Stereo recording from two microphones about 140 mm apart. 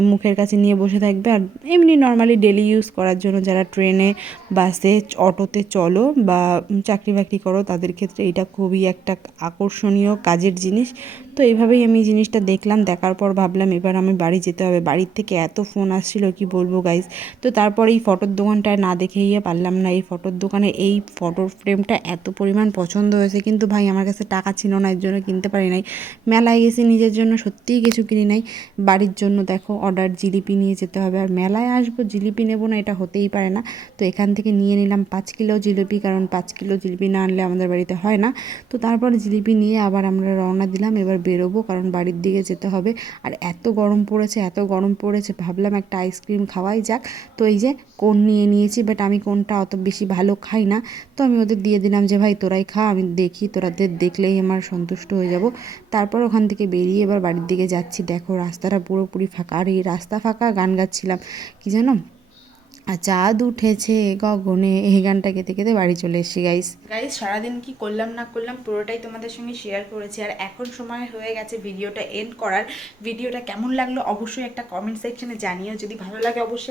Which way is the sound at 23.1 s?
30° right (ahead or behind).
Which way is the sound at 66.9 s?
Centre (ahead or behind).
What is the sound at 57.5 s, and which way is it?
Speech, 25° right (ahead or behind).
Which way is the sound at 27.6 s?
30° right (ahead or behind).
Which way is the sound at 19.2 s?
15° right (ahead or behind).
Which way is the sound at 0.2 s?
20° right (ahead or behind).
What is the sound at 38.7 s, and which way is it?
Speech, 20° right (ahead or behind).